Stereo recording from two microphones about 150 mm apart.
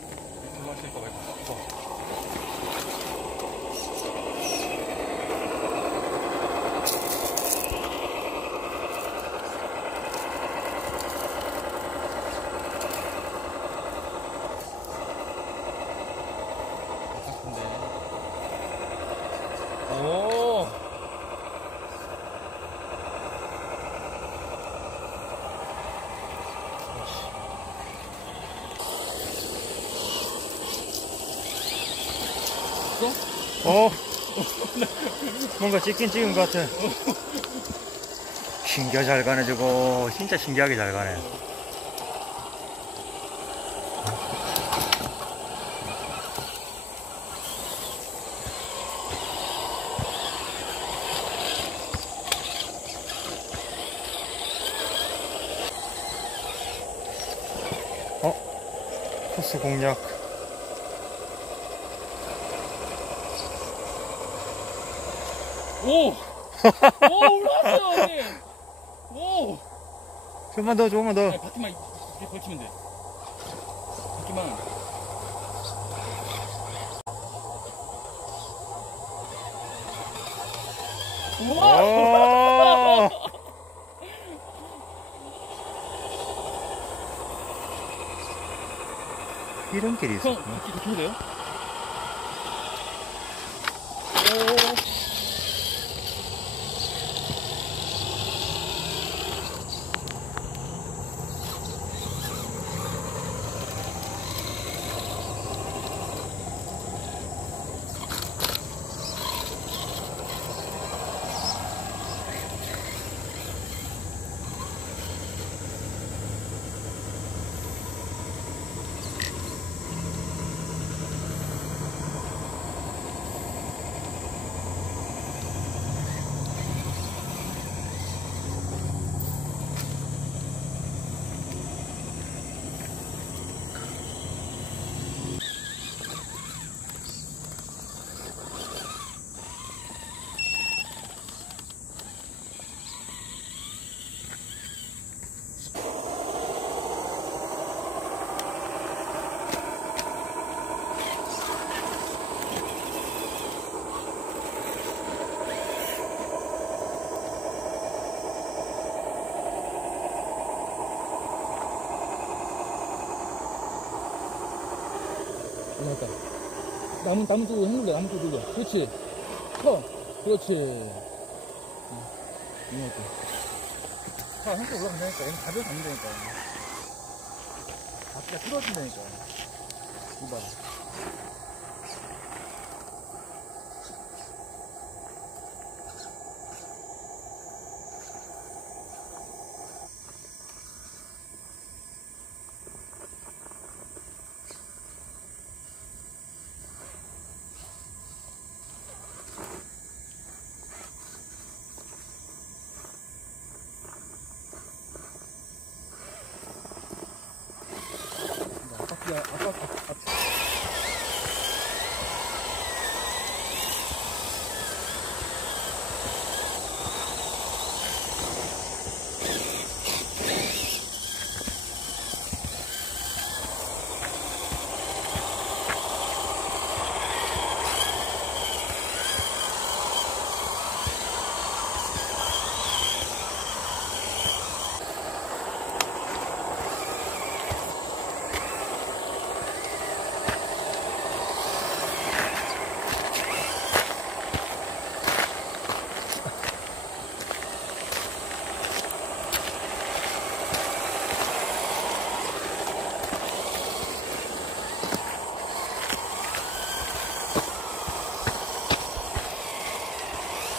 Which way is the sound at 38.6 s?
5° right (ahead or behind).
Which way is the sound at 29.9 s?
35° right (ahead or behind).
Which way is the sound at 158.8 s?
5° right (ahead or behind).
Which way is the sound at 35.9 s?
10° right (ahead or behind).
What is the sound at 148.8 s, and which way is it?
Vehicle, 10° right (ahead or behind).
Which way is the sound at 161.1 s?
Centre (ahead or behind).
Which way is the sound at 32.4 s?
35° right (ahead or behind).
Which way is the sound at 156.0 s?
Centre (ahead or behind).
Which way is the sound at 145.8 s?
45° right (ahead or behind).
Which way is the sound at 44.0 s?
10° right (ahead or behind).